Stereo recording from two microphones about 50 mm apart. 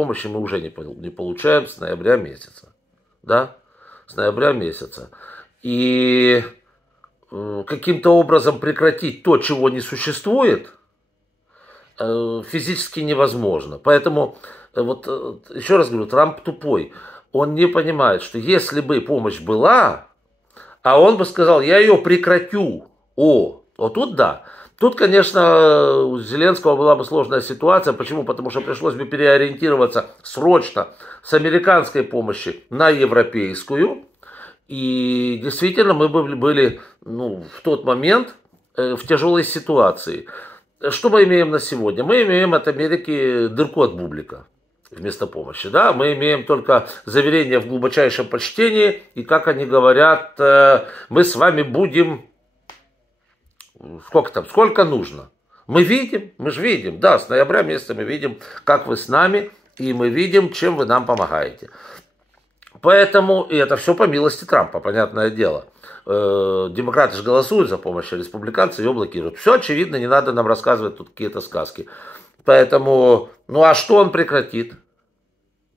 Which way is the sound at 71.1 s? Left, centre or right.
Left.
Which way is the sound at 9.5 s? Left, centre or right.
Left.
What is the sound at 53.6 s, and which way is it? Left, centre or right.
Speech, left.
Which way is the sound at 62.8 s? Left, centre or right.
Left.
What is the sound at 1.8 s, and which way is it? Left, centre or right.
Speech, left.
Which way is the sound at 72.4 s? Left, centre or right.
Left.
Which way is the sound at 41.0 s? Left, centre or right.
Left.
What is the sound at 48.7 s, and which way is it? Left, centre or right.
Speech, left.